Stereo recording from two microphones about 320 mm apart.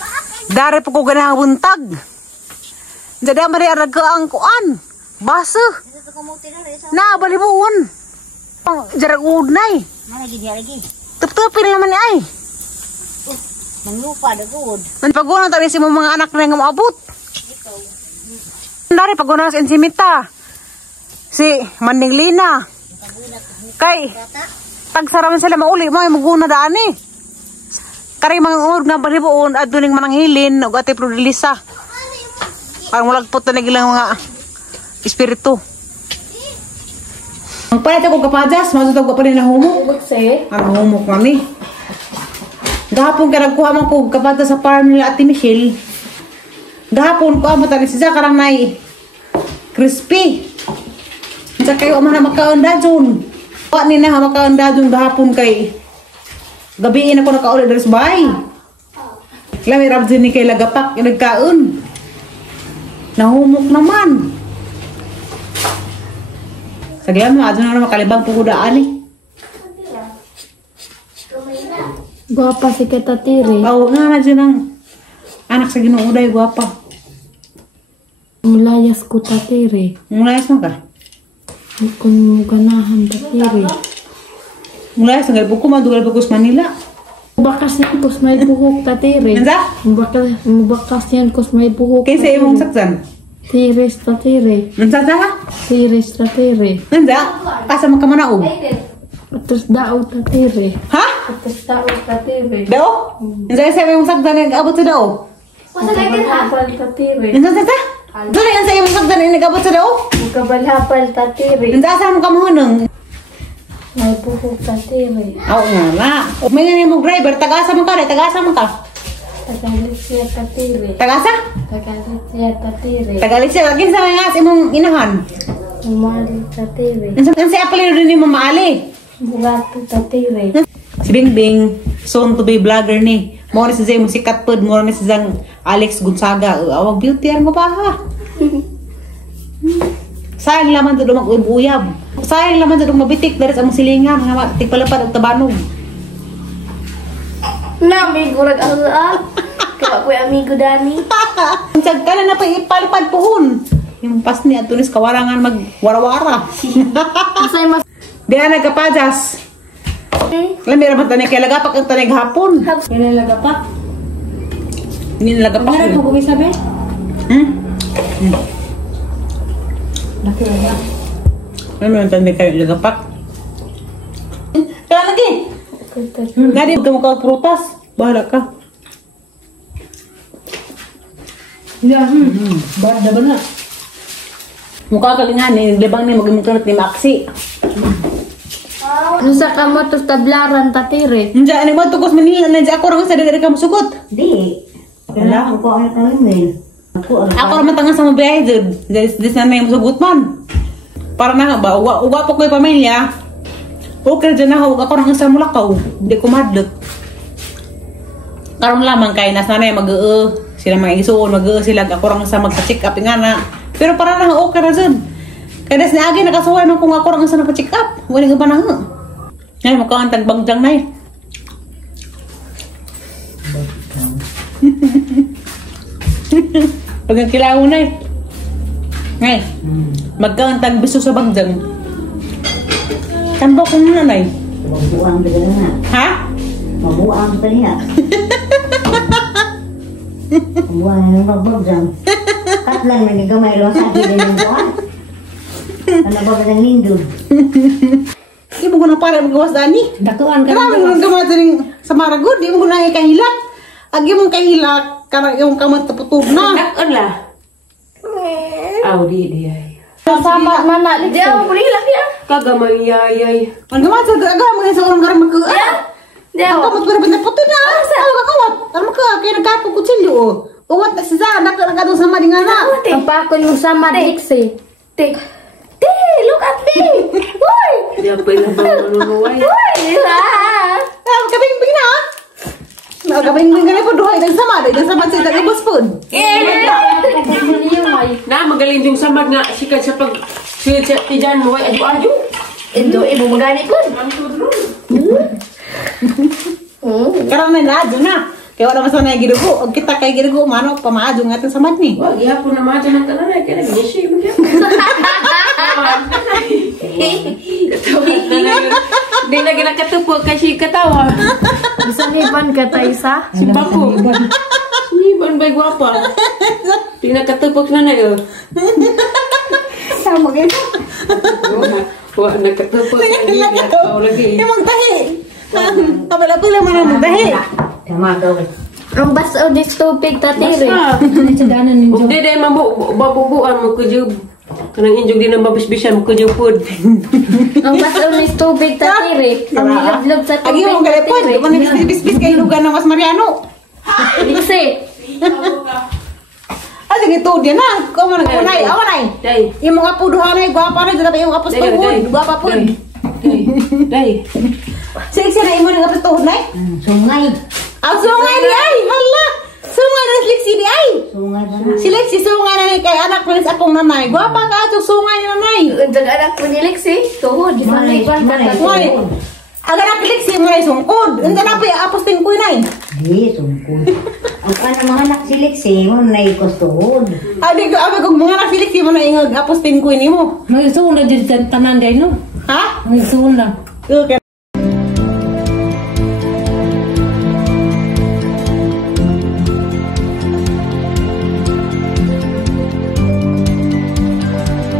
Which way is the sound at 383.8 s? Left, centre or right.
Centre.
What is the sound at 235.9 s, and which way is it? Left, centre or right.
Speech, centre.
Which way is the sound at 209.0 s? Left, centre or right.
Centre.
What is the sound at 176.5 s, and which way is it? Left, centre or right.
Speech, centre.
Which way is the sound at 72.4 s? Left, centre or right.
Centre.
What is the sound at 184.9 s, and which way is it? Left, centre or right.
Speech, centre.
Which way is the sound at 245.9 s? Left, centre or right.
Centre.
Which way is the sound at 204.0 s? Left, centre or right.
Centre.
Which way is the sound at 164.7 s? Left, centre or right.
Centre.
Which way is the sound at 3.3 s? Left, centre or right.
Centre.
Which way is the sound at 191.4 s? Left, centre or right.
Centre.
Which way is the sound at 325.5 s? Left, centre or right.
Centre.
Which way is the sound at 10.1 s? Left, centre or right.
Centre.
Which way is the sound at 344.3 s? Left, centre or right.
Centre.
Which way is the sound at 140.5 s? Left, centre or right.
Centre.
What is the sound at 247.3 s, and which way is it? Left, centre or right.
A man's voice, centre.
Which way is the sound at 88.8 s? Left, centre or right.
Centre.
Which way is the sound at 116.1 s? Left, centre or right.
Centre.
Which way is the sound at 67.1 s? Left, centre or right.
Centre.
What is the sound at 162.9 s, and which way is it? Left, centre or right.
Speech, centre.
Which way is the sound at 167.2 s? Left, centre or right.
Centre.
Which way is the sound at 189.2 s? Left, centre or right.
Centre.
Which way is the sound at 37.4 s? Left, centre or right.
Centre.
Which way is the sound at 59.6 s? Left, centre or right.
Centre.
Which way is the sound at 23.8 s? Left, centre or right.
Centre.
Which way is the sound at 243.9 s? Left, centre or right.
Centre.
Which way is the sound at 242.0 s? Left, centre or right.
Centre.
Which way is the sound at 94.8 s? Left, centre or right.
Centre.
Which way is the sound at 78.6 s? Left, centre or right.
Centre.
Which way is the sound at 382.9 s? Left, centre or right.
Right.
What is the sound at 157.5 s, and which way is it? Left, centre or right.
A woman's voice, centre.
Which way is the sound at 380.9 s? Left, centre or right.
Right.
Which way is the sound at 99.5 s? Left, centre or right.
Centre.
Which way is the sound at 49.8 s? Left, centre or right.
Centre.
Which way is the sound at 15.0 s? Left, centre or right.
Centre.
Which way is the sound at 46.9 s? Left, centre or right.
Centre.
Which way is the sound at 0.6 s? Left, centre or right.
Centre.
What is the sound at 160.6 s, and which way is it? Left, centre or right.
A woman's voice, centre.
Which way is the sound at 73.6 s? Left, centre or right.
Centre.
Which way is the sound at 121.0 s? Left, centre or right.
Centre.